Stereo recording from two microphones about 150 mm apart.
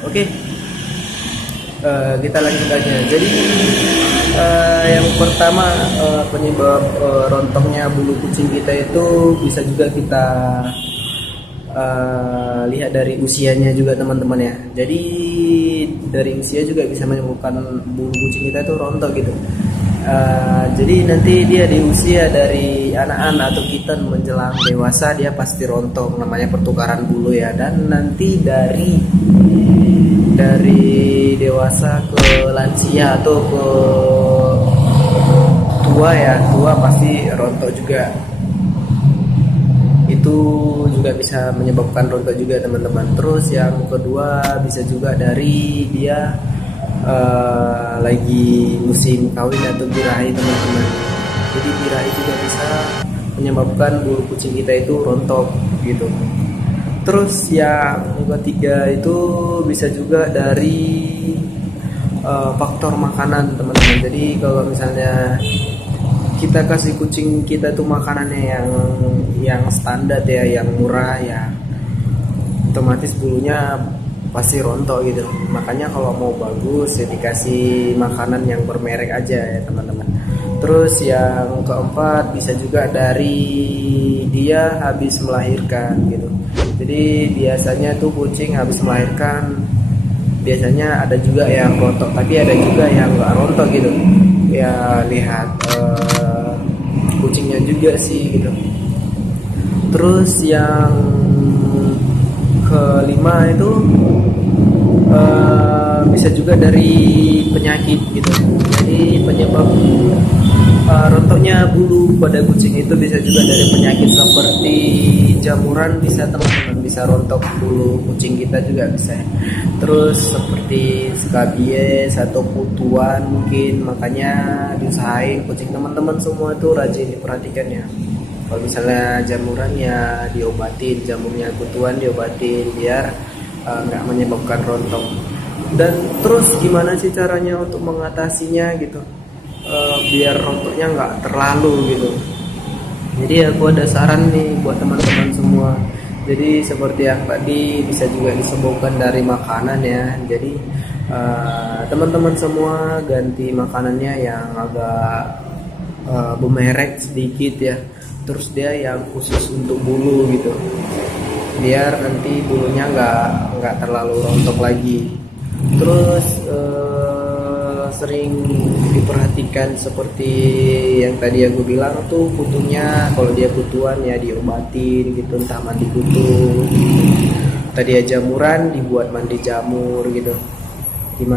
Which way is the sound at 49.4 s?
Centre (ahead or behind).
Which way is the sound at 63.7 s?
Centre (ahead or behind).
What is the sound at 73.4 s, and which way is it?
Speech, 10° left (ahead or behind).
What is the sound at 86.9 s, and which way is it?
Speech, 10° left (ahead or behind).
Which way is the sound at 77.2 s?
10° left (ahead or behind).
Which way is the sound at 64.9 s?
10° left (ahead or behind).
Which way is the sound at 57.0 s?
10° left (ahead or behind).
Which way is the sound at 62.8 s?
10° left (ahead or behind).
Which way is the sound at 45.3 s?
10° left (ahead or behind).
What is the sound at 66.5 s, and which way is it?
Mantra, 10° left (ahead or behind).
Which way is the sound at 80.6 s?
10° left (ahead or behind).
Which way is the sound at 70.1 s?
10° left (ahead or behind).